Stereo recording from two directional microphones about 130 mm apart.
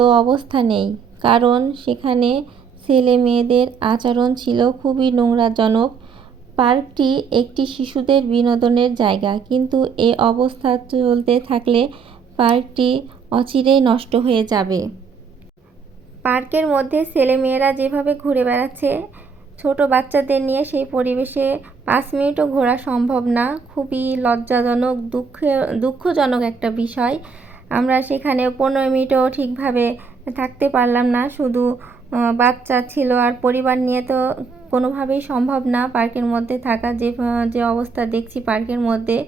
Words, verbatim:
অবস্থা নেই, কারণ সেখানে ছেলে মেয়েদের আচরণ ছিল খুবই নোংরাজনক। পার্কটি একটি শিশুদের বিনোদনের জায়গা, কিন্তু এ অবস্থা চলতে থাকলে পার্কটি অচিরেই নষ্ট হয়ে যাবে। পার্কের মধ্যে ছেলেমেয়েরা যেভাবে ঘুরে বেড়াচ্ছে ছোট বাচ্চাদের নিয়ে, সেই পরিবেশে পাঁচ মিনিটও ঘোরা সম্ভব না। খুবই লজ্জাজনক, দুঃখ দুঃখজনক একটা বিষয়। আমরা সেখানে পনেরো মিনিটও ঠিকভাবে থাকতে পারলাম না। শুধু বাচ্চা ছিল, আর পরিবার নিয়ে তো কোনোভাবেই সম্ভব না পার্কের মধ্যে থাকা। যে যে অবস্থা দেখছি পার্কের মধ্যে।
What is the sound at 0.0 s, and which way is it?
A woman's voice, 40° right (ahead or behind).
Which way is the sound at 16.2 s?
15° right (ahead or behind).